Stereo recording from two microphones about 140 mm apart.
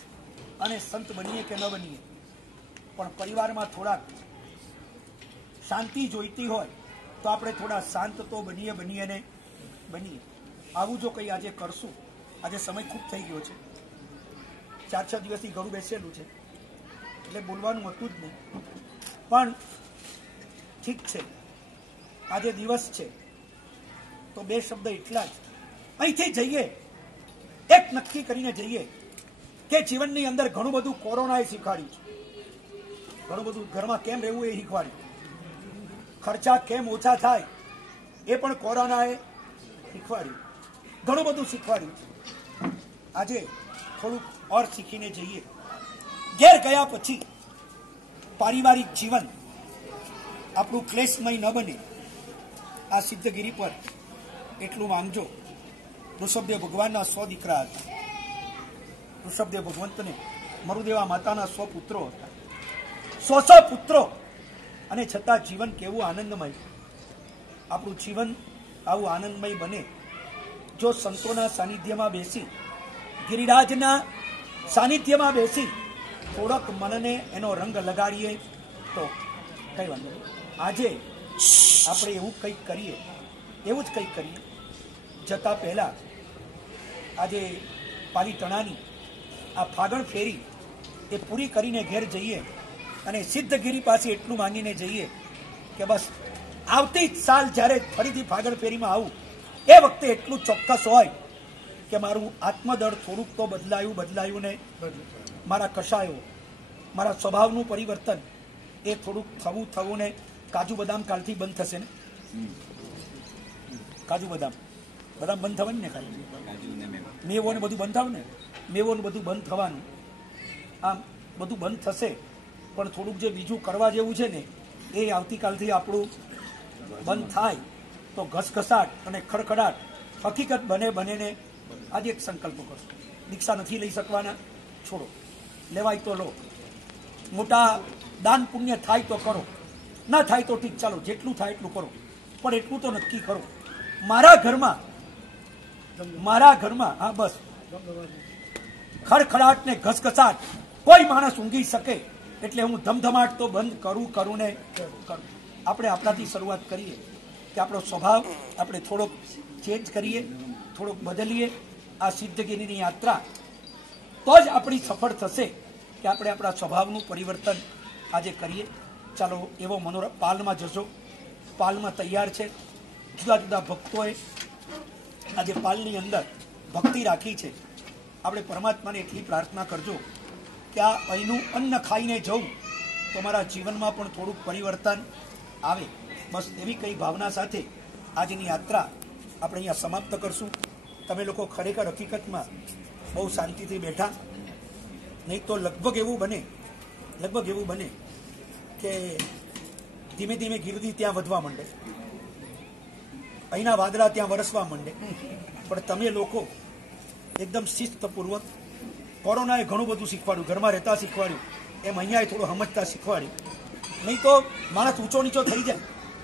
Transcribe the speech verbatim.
અને સંત બનીએ કે ન બનીએ પણ પરિવારમાં થોડાક શાંતિ જોઈતી હોય તો આપણે થોડા શાંત તો બનીએ બનીએ ને બનીએ. આવું જો કંઈ આજે કરશું, આજે સમય ખૂબ થઈ ગયો છે, ચાર છ દિવસથી ઘરું બેસેલું છે એટલે બોલવાનું હતું જ નહીં, પણ ઠીક છે આજે દિવસ છે તો બે શબ્દ એટલા જ. અહીંથી જઈએ એક નક્કી કરીને જઈએ કે જીવનની અંદર ઘણું બધું કોરોનાએ શીખવાડ્યું છે, ઘણું બધું ઘરમાં કેમ રહેવું એ શીખવાડ્યું, ખર્ચા કેમ ઓછા થાય એ પણ કોરોનાએ શીખવાડ્યું, ઘણું બધું શીખવાડ્યું છે. આજે થોડુંક ઓર શીખીને જઈએ. ઘેર ગયા પછી પારિવારિક જીવન આપણું ક્લેશમય ન બને, આ સિદ્ધગીરી પર એટલું માંગજો. ઋષભદેવ ભગવાનના સો દીકરા હતા, ઋષભદેવ ભગવંતને મરુદેવા માતાના સો પુત્રો હતા, સો સો પુત્રો, અને છતાં જીવન કેવું આનંદમય. આપણું જીવન આવું આનંદમય બને જો સંતોના સાનિધ્યમાં બેસી, ગિરિરાજના સાનિધ્યમાં બેસી થોડોક મનને એનો રંગ લગાડીએ તો કઈ વાંધો નહીં. આજે આપણે એવું કંઈક કરીએ, એવું જ કંઈક કરીએ. જતા પહેલા આજે પાલીતાણાની આ ફાગણ ફેરી એ પૂરી કરીને ઘેર જઈએ અને સિદ્ધગીરી પાસે એટલું માંગીને જઈએ કે બસ આવતી સાલ જ્યારે ફરીથી ફાગણ ફેરીમાં આવું એ વખતે એટલું ચોક્કસ હોય કે મારું આત્મદળ થોડુંક તો બદલાયું બદલાયું ને મારા કશાયો, મારા સ્વભાવનું પરિવર્તન એ થોડુંક થવું થવું ને. કાજુ બદામ કાલથી બંધ થશે ને, કાજુ બદામ બદામ બંધ થવાનું ને, ખાલી મેવો ને બધું બંધ થવાનું ને, મેવો ને બધું બંધ થવાનું, આમ બધું બંધ થશે. પણ થોડુંક જે બીજું કરવા જેવું છે ને એ આવતીકાલથી આપણું બંધ થાય તો ઘસઘસાટ અને ખડખડાટ હકીકત બને બને ને. આજે એક સંકલ્પ કરો, દીક્ષા નથી લઈ શકવાના છોડો, લેવાય તો લો, મોટા દાન પુણ્ય થાય તો કરો, ના થાય તો ઠીક, ચાલો જેટલું થાય એટલું કરો, પણ એટલું તો નક્કી કરો મારા ઘરમાં મારા ઘરમાં હા બસ ખડખડાટ ને ઘસઘસાટ કોઈ માણસ ઊંઘી શકે એટલે હું ધમધમાટ તો બંધ કરું કરું ને કરું. આપણે આપણાથી શરૂઆત કરીએ કે આપણો સ્વભાવ આપણે થોડોક ચેન્જ કરીએ, થોડોક બદલીએ. આ સિદ્ધગીરીની યાત્રા તો જ આપણી સફળ થશે કે આપણે આપણા સ્વભાવનું પરિવર્તન આજે કરીએ. ચાલો એવો મનોરમ પાલમાં જશો, પાલમાં તૈયાર છે. જુદા જુદા ભક્તોએ આજે પાલની અંદર ભક્તિ રાખી છે. આપણે પરમાત્માને એટલી પ્રાર્થના કરજો કે આ અહીંનું અન્ન ખાઈને જવું તો મારા જીવનમાં પણ થોડુંક પરિવર્તન આવે. બસ એવી કઈ ભાવના સાથે આજની યાત્રા આપણે અહીંયા સમાપ્ત કરશું. તમે લોકો ખરેખર હકીકતમાં બહુ શાંતિથી બેઠા, નહીં તો લગભગ એવું બને લગભગ એવું બને કે ધીમે ધીમે ગીરદી ત્યાં વધવા માંડે, અહીંના વાદળા ત્યાં વરસવા માંડે. પણ તમે લોકો એકદમ શિસ્તપૂર્વક, કોરોનાએ ઘણું બધું શીખવાડ્યું, ઘરમાં રહેતા શીખવાડ્યું, એમ અહીંયા થોડું સમજતા શીખવાડ્યું. નહીં તો માણસ ઊંચો નીચો થઈ જાય.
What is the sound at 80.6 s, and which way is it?
Speech, 15° right (ahead or behind).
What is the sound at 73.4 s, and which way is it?
Speech, 10° right (ahead or behind).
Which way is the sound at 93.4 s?
10° right (ahead or behind).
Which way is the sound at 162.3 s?
5° right (ahead or behind).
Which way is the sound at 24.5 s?
15° right (ahead or behind).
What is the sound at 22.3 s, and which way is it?
A man's voice, 15° right (ahead or behind).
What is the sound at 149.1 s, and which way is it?
A man's voice, 20° right (ahead or behind).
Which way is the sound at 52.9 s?
90° right.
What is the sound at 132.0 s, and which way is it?
Speech, 10° right (ahead or behind).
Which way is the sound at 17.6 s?
20° right (ahead or behind).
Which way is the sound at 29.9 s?
15° right (ahead or behind).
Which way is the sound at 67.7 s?
15° right (ahead or behind).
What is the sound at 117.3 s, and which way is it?
A man's voice, 10° right (ahead or behind).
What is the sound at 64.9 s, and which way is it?
Speech, 10° right (ahead or behind).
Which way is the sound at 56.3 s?
75° right (ahead or behind).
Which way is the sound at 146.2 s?
20° right (ahead or behind).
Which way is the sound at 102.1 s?
10° right (ahead or behind).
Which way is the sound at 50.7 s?
80° right.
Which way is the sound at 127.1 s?
15° right (ahead or behind).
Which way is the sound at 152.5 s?
20° right (ahead or behind).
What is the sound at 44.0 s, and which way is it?
Speech, 35° right (ahead or behind).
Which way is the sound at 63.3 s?
10° right (ahead or behind).